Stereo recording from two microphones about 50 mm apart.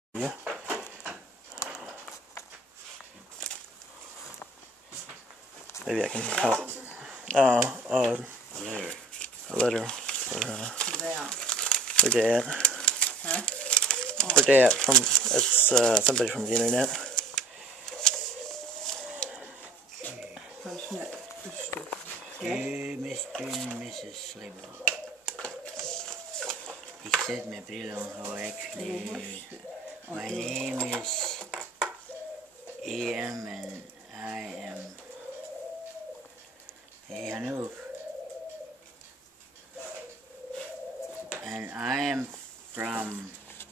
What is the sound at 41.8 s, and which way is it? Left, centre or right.
Speech, centre.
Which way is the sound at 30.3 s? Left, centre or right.
Centre.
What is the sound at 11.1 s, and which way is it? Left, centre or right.
Crumpling, centre.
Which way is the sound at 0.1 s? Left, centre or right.
Centre.